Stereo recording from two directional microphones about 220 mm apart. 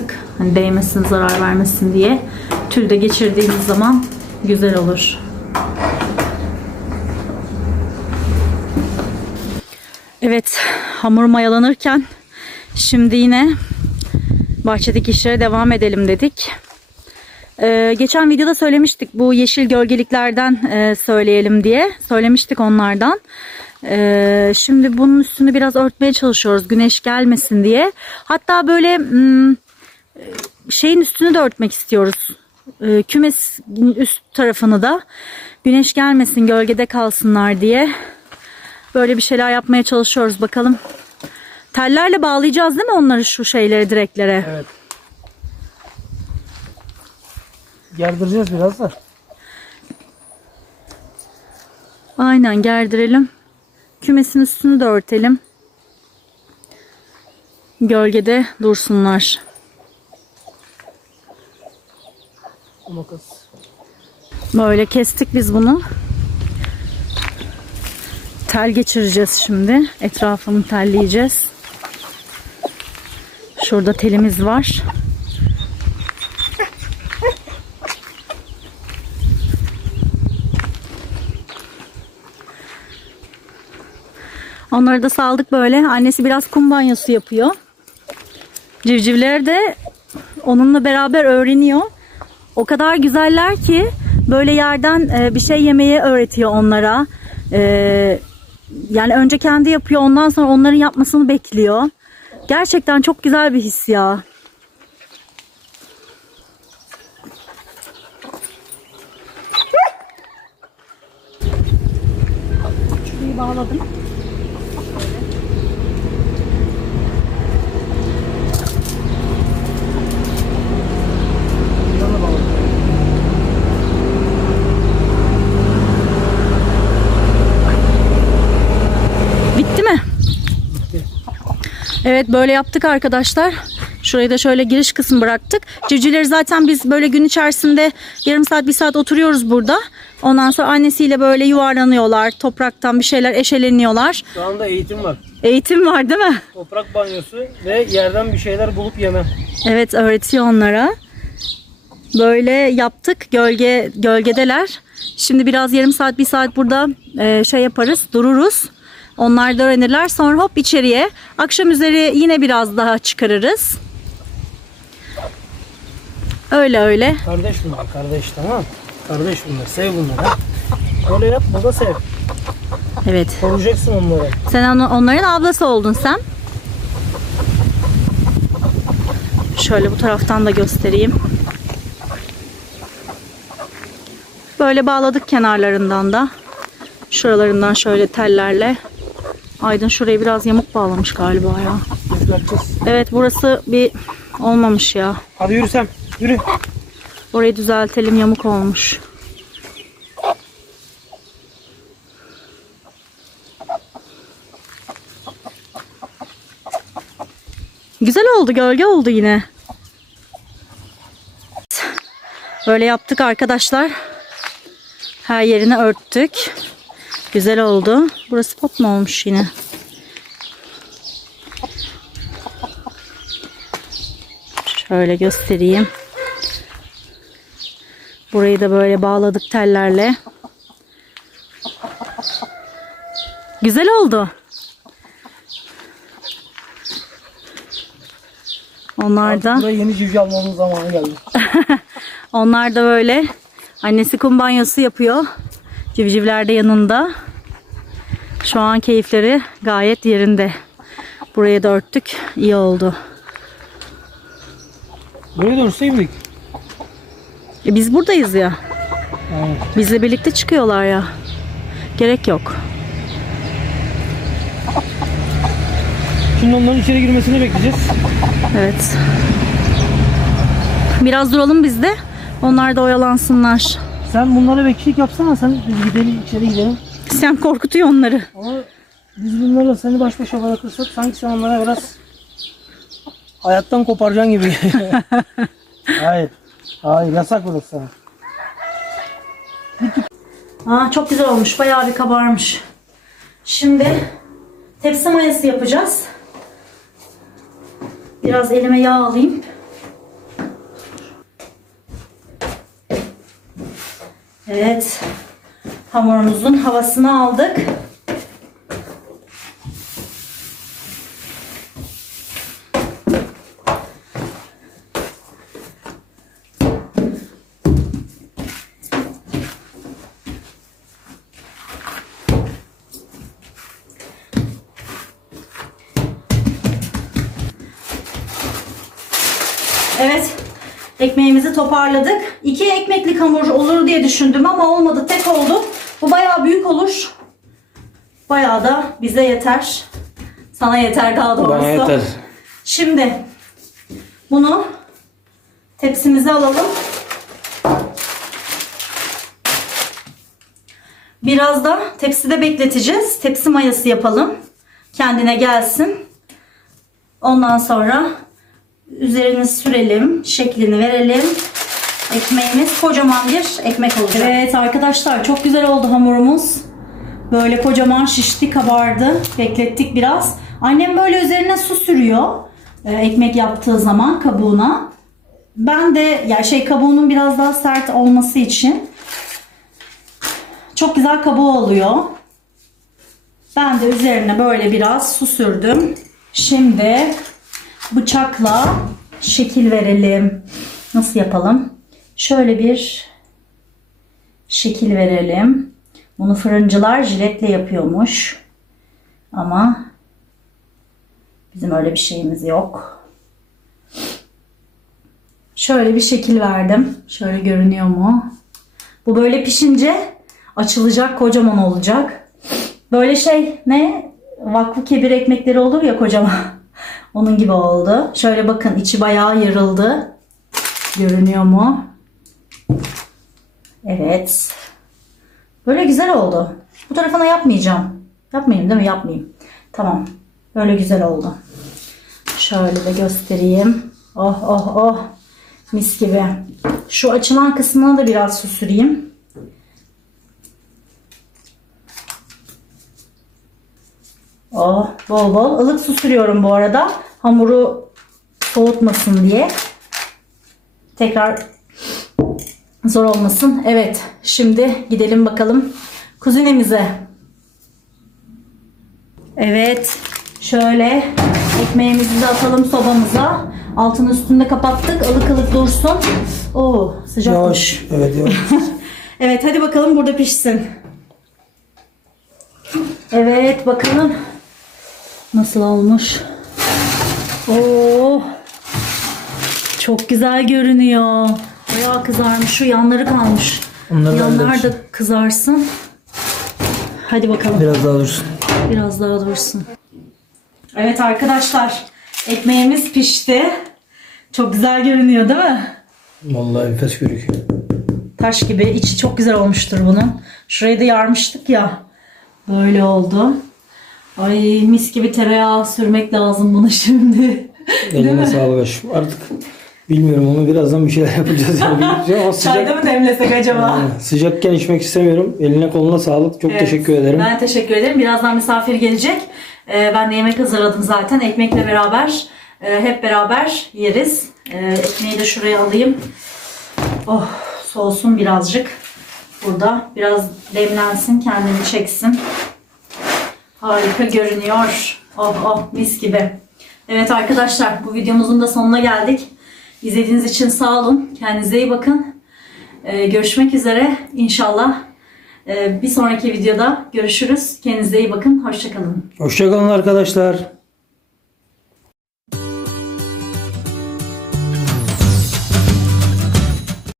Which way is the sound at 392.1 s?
5° left (ahead or behind).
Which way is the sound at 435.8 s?
15° left (ahead or behind).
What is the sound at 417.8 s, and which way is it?
Speech, 15° left (ahead or behind).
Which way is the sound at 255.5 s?
35° right (ahead or behind).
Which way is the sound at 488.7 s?
40° left (ahead or behind).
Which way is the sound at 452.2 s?
Centre (ahead or behind).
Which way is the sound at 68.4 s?
10° left (ahead or behind).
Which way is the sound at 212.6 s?
5° right (ahead or behind).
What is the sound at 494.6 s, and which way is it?
Speech, 35° right (ahead or behind).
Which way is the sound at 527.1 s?
5° right (ahead or behind).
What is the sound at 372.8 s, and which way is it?
A woman's voice, 30° left (ahead or behind).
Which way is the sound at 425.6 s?
15° left (ahead or behind).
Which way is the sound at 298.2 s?
Centre (ahead or behind).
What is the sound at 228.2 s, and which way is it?
Speech, 5° left (ahead or behind).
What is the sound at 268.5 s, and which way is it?
Speech, centre (ahead or behind).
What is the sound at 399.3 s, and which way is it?
Speech, 10° left (ahead or behind).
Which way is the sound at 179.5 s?
Centre (ahead or behind).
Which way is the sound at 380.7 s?
30° left (ahead or behind).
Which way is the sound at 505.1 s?
25° right (ahead or behind).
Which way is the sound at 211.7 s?
Centre (ahead or behind).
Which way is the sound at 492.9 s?
25° right (ahead or behind).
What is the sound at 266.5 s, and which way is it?
Speech, 35° right (ahead or behind).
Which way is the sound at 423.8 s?
15° left (ahead or behind).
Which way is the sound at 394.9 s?
10° left (ahead or behind).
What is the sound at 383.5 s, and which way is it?
A woman's voice, 30° left (ahead or behind).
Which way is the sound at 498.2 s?
45° right (ahead or behind).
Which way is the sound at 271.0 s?
Centre (ahead or behind).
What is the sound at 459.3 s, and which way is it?
Speech, 35° left (ahead or behind).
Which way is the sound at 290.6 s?
10° left (ahead or behind).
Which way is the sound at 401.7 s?
10° left (ahead or behind).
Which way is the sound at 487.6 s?
Centre (ahead or behind).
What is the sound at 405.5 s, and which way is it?
Speech, 10° left (ahead or behind).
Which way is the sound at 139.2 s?
Centre (ahead or behind).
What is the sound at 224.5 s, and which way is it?
Speech, centre (ahead or behind).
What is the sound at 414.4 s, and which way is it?
Speech, 5° left (ahead or behind).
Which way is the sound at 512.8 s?
15° right (ahead or behind).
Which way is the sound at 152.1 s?
Centre (ahead or behind).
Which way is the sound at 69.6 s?
5° left (ahead or behind).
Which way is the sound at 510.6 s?
5° left (ahead or behind).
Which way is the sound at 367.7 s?
30° left (ahead or behind).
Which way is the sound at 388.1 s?
25° left (ahead or behind).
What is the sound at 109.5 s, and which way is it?
Dog, 35° left (ahead or behind).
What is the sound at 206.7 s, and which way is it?
Chicken, 5° right (ahead or behind).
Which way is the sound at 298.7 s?
15° right (ahead or behind).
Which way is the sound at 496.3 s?
5° left (ahead or behind).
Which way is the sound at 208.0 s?
Centre (ahead or behind).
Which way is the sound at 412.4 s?
5° left (ahead or behind).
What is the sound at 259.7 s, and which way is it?
Speech, centre (ahead or behind).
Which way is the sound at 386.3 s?
25° left (ahead or behind).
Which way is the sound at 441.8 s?
Centre (ahead or behind).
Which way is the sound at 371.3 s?
30° left (ahead or behind).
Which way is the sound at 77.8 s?
15° right (ahead or behind).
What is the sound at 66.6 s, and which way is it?
Walk, 5° left (ahead or behind).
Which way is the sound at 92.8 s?
5° left (ahead or behind).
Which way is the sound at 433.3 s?
20° left (ahead or behind).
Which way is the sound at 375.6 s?
30° left (ahead or behind).